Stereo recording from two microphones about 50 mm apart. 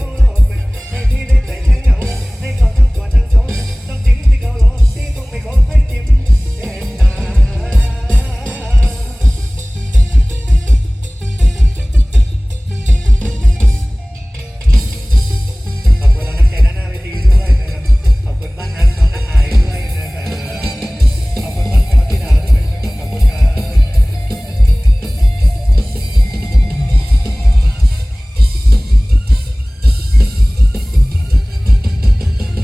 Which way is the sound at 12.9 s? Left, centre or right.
Left.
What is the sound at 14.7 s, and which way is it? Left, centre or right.
Music, centre.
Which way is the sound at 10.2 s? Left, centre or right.
Left.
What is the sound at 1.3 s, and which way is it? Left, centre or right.
Music, centre.